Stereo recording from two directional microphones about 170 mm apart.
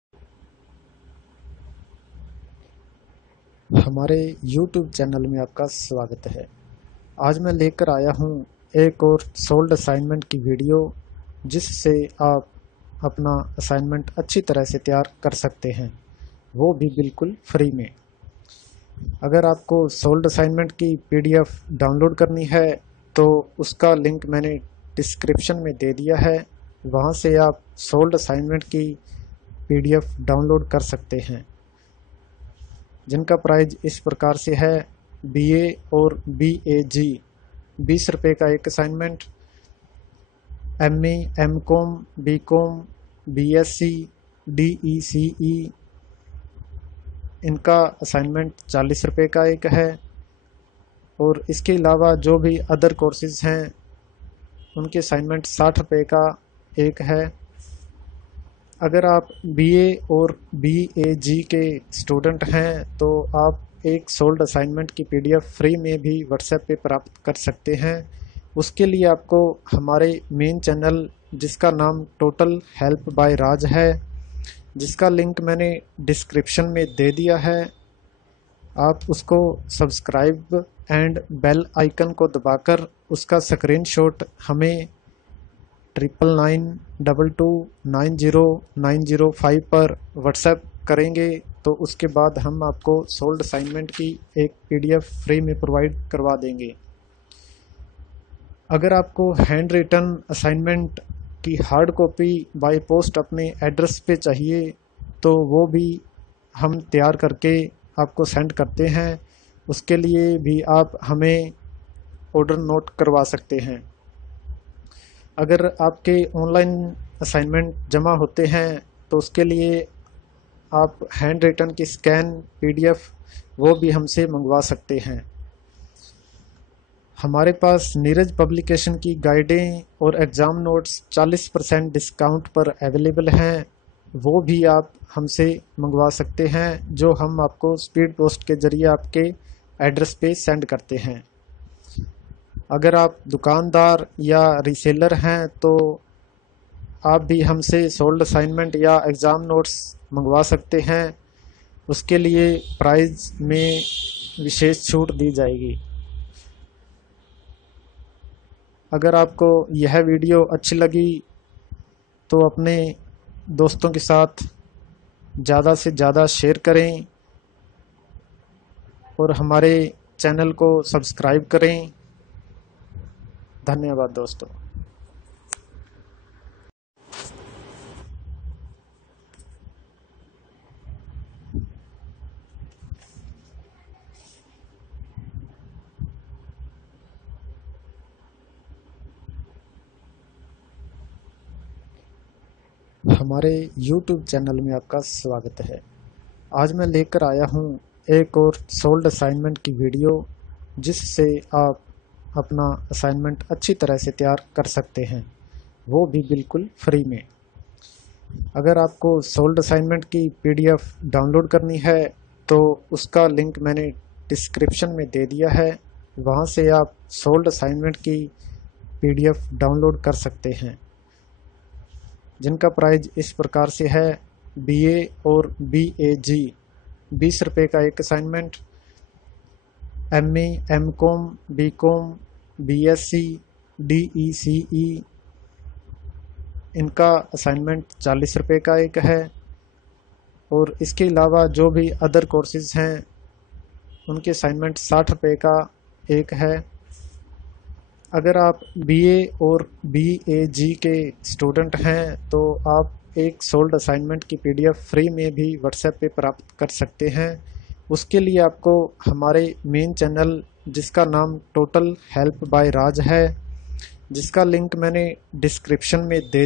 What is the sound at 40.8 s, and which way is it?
Speech, 60° left (ahead or behind).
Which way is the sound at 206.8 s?
55° left (ahead or behind).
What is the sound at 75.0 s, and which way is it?
Speech, 60° left (ahead or behind).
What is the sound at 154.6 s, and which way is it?
Speech, 60° left (ahead or behind).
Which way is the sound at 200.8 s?
55° left (ahead or behind).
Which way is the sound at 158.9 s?
60° left (ahead or behind).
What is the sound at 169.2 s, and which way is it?
A man's voice, 60° left (ahead or behind).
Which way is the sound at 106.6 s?
55° left (ahead or behind).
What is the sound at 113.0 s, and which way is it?
Speech, 55° left (ahead or behind).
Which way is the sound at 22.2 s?
55° left (ahead or behind).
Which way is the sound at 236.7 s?
50° left (ahead or behind).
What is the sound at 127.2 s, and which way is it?
Speech, 55° left (ahead or behind).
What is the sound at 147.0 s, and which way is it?
Speech, 60° left (ahead or behind).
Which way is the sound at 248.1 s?
55° left (ahead or behind).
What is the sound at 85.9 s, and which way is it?
Speech, 60° left (ahead or behind).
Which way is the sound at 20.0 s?
55° left (ahead or behind).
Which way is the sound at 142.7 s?
60° left (ahead or behind).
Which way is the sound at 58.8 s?
55° left (ahead or behind).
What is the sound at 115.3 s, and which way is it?
Speech, 55° left (ahead or behind).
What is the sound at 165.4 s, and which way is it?
A man's voice, 60° left (ahead or behind).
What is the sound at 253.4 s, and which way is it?
Speech, 55° left (ahead or behind).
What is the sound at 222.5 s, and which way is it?
Speech, 55° left (ahead or behind).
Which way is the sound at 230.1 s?
60° left (ahead or behind).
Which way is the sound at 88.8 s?
60° left (ahead or behind).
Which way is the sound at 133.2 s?
60° left (ahead or behind).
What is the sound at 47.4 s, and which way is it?
Speech, 55° left (ahead or behind).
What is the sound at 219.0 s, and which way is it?
Speech, 55° left (ahead or behind).